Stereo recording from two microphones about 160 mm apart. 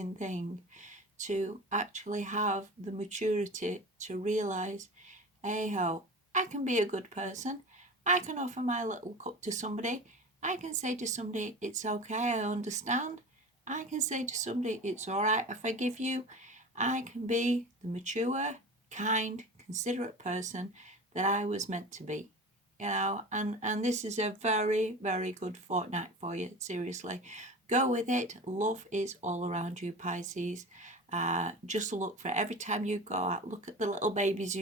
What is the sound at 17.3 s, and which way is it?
Speech, 50° right (ahead or behind).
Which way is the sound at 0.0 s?
50° right (ahead or behind).